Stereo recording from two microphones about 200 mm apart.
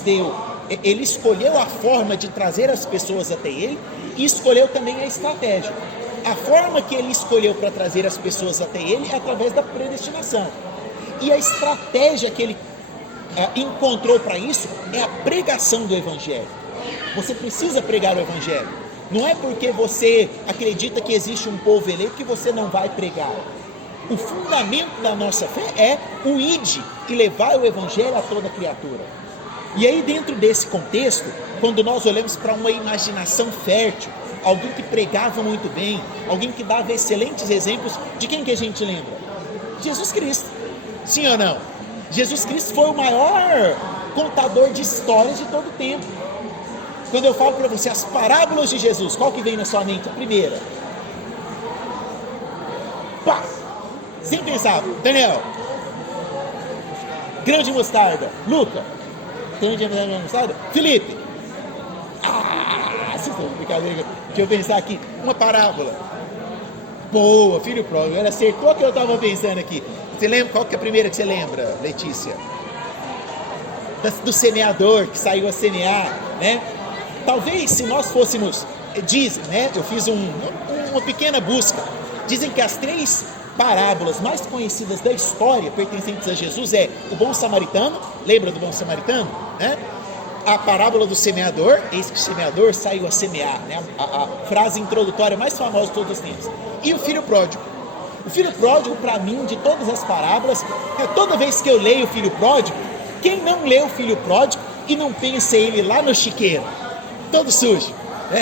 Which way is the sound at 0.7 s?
35° left (ahead or behind).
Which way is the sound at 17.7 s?
35° left (ahead or behind).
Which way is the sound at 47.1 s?
35° left (ahead or behind).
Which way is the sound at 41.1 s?
40° left (ahead or behind).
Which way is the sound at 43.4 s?
35° left (ahead or behind).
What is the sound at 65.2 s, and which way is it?
A man's voice, 40° left (ahead or behind).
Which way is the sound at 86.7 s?
40° left (ahead or behind).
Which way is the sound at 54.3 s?
40° left (ahead or behind).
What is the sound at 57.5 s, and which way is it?
A man's voice, 35° left (ahead or behind).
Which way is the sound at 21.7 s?
35° left (ahead or behind).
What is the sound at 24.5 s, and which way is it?
Speech, 35° left (ahead or behind).